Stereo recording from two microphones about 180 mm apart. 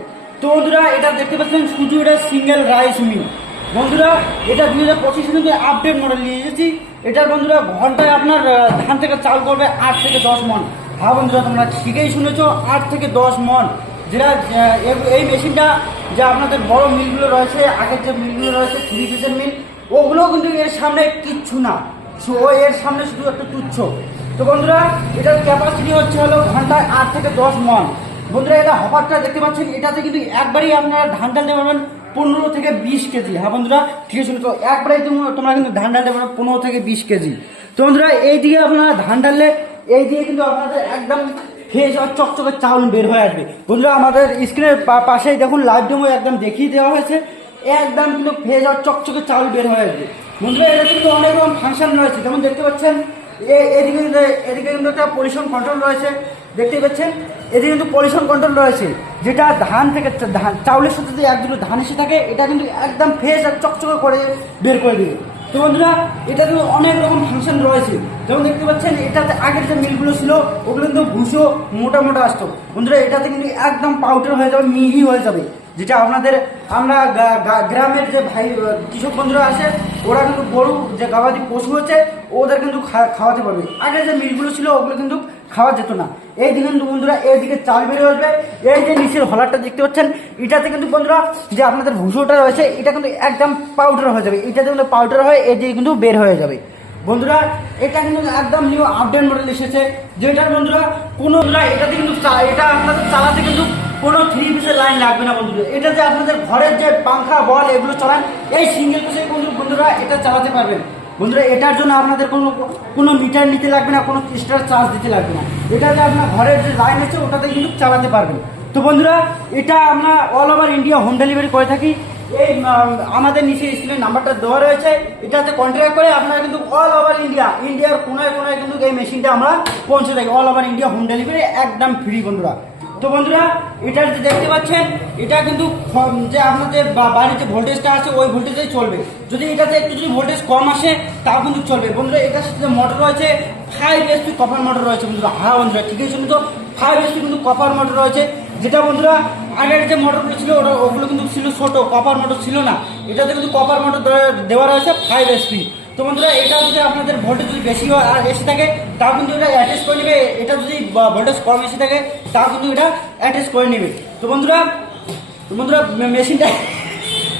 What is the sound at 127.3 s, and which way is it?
A woman's voice, 15° right (ahead or behind).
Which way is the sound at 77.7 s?
20° left (ahead or behind).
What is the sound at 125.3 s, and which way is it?
A woman's voice, 25° right (ahead or behind).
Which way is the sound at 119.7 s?
30° left (ahead or behind).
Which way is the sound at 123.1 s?
40° right (ahead or behind).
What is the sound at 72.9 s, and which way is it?
A woman's voice, 15° left (ahead or behind).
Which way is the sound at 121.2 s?
10° left (ahead or behind).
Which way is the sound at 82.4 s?
10° left (ahead or behind).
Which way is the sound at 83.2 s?
20° left (ahead or behind).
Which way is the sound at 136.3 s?
30° right (ahead or behind).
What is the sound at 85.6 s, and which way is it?
A woman's voice, 10° left (ahead or behind).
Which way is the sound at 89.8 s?
Centre (ahead or behind).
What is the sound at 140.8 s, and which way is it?
A woman's voice, 35° right (ahead or behind).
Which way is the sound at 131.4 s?
35° right (ahead or behind).